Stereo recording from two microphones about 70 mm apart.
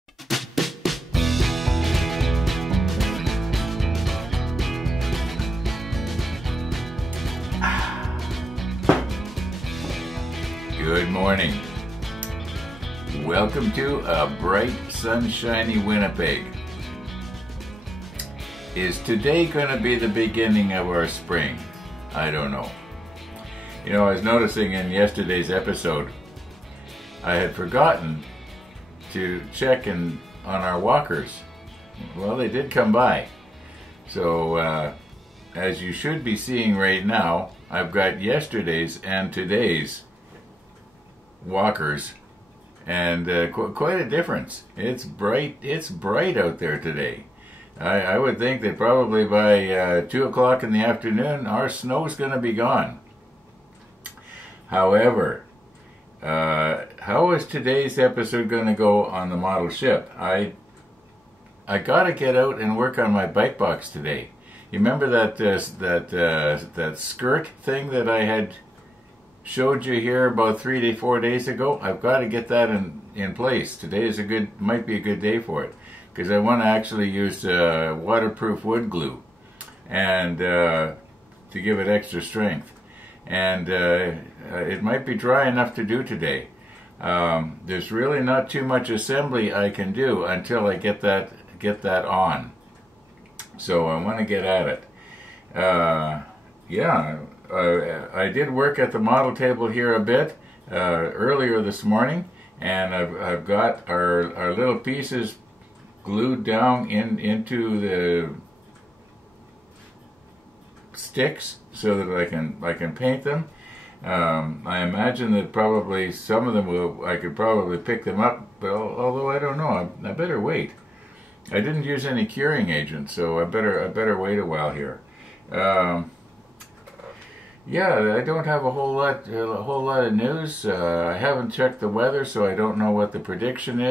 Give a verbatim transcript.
Good morning. Welcome to a bright, sunshiny Winnipeg. Is today going to be the beginning of our spring? I don't know. You know, I was noticing in yesterday's episode, I had forgotten to check in on our walkers. Well, they did come by. So, uh, as you should be seeing right now, I've got yesterday's and today's walkers, and uh, qu quite a difference. It's bright. It's bright out there today. I, I would think that probably by uh, two o'clock in the afternoon, our snow's going to be gone. However, uh, how is today's episode going to go on the model ship? I I got to get out and work on my bike box today. You remember that uh, that uh, that skirt thing that I had showed you here about three to four days ago? I've got to get that in in place. Today is a good, might be a good day for it, because I want to actually use uh, waterproof wood glue, and uh, to give it extra strength. And uh, it might be dry enough to do today. Um, there's really not too much assembly I can do until I get that get that on. So I want to get at it. Uh, yeah. Uh, I did work at the model table here a bit uh, earlier this morning, and I've, I've got our, our little pieces glued down in into the sticks so that I can I can paint them. Um, I imagine that probably some of them will I could probably pick them up, but although I don't know, I, I better wait. I didn't use any curing agent, so I better I better wait a while here. Um, Yeah, I don't have a whole lot, a whole lot of news. Uh, I haven't checked the weather, so I don't know what the prediction is.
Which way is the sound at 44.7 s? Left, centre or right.
Right.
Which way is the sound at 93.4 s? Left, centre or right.
Right.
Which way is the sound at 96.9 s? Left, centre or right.
Centre.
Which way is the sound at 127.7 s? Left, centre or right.
Right.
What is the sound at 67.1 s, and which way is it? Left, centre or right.
Speech, right.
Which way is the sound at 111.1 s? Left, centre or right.
Right.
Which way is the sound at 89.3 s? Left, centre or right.
Right.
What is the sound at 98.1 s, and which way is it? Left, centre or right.
Speech, right.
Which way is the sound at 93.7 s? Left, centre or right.
Centre.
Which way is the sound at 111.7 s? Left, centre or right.
Centre.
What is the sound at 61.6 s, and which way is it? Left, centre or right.
Speech, right.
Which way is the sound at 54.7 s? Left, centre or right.
Centre.